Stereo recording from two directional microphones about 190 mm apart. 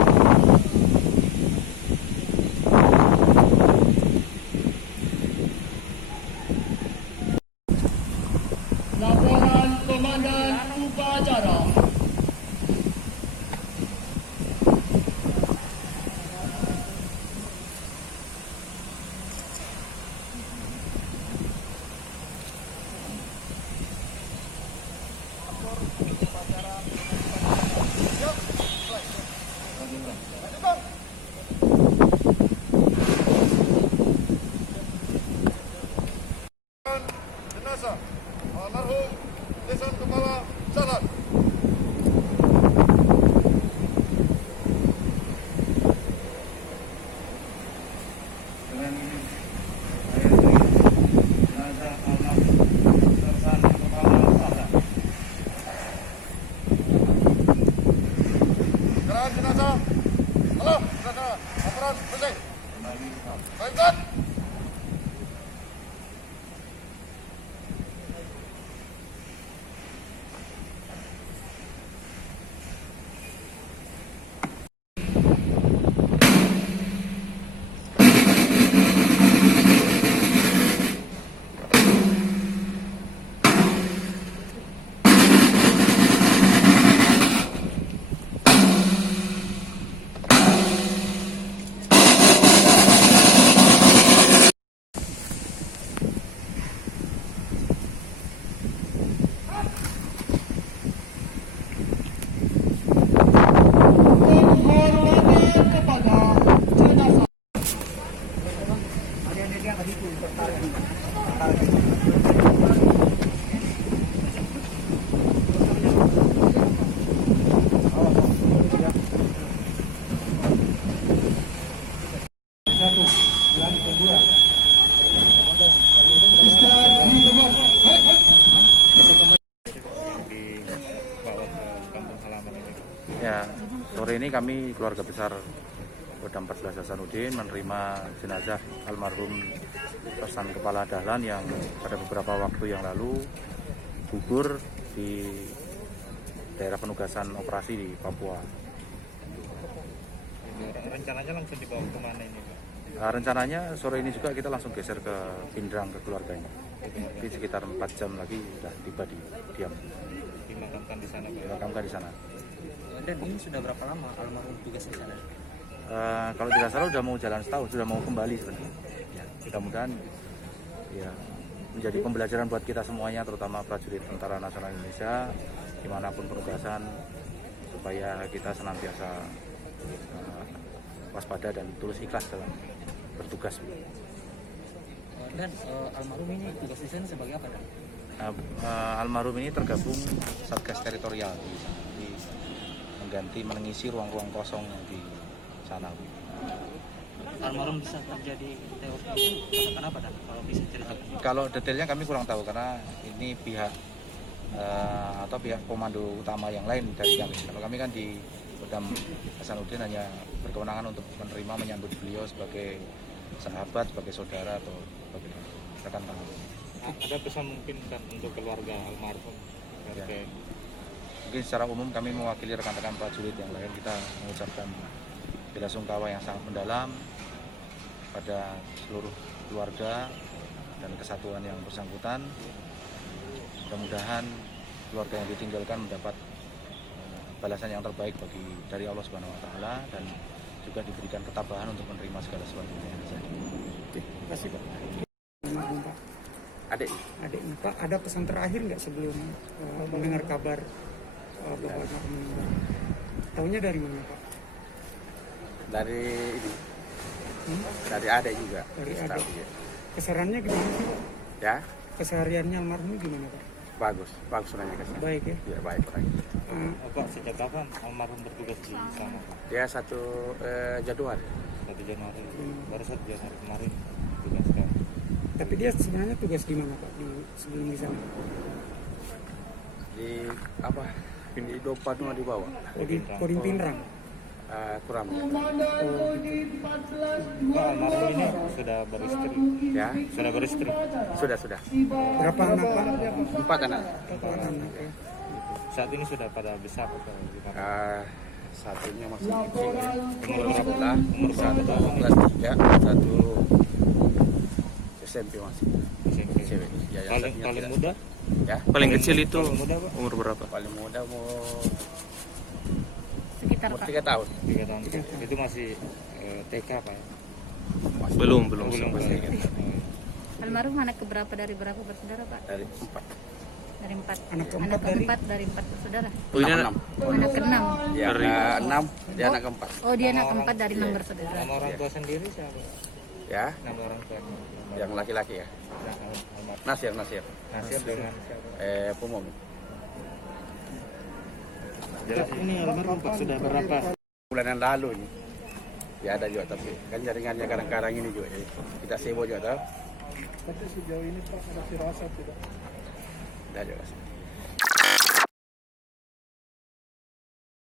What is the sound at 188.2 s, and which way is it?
Speech, centre (ahead or behind).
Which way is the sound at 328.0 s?
Centre (ahead or behind).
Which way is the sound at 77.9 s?
Centre (ahead or behind).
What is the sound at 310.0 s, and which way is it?
A man's voice, centre (ahead or behind).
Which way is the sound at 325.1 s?
45° right (ahead or behind).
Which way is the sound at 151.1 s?
50° left (ahead or behind).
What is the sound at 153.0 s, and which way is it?
Speech, 5° left (ahead or behind).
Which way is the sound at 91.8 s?
10° left (ahead or behind).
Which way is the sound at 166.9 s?
5° left (ahead or behind).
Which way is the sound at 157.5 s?
5° left (ahead or behind).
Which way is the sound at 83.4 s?
Centre (ahead or behind).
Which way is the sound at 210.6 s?
Centre (ahead or behind).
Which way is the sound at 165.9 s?
5° left (ahead or behind).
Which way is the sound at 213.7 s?
Centre (ahead or behind).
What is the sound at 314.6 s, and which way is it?
Speech, 50° left (ahead or behind).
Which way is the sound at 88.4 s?
Centre (ahead or behind).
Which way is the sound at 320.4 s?
50° right (ahead or behind).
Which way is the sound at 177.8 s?
5° left (ahead or behind).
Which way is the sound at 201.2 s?
5° right (ahead or behind).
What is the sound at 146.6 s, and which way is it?
Speech, 10° left (ahead or behind).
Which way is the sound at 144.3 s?
10° left (ahead or behind).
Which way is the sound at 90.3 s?
Centre (ahead or behind).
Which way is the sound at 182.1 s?
5° left (ahead or behind).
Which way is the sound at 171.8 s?
10° left (ahead or behind).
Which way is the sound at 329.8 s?
55° right (ahead or behind).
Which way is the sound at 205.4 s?
Centre (ahead or behind).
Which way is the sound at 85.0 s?
Centre (ahead or behind).